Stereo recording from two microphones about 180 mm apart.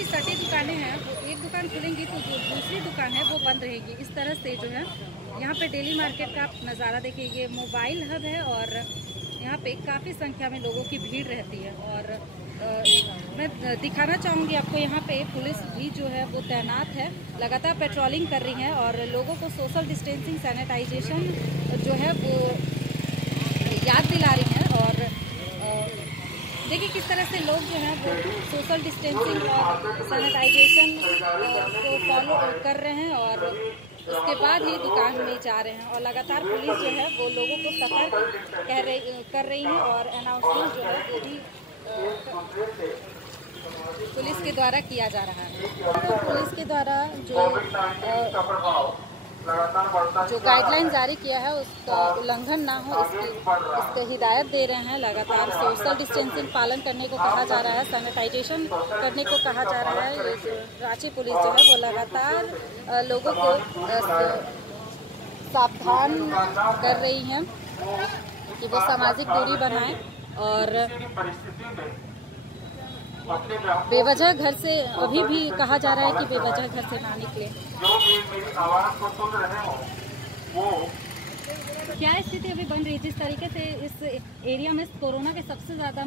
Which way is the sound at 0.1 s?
60° right (ahead or behind).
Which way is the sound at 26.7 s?
55° right (ahead or behind).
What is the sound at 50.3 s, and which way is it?
A woman's voice, 20° right (ahead or behind).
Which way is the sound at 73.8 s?
20° right (ahead or behind).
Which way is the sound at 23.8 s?
55° right (ahead or behind).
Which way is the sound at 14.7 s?
40° right (ahead or behind).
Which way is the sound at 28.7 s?
55° right (ahead or behind).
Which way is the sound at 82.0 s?
40° right (ahead or behind).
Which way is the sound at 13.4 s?
55° right (ahead or behind).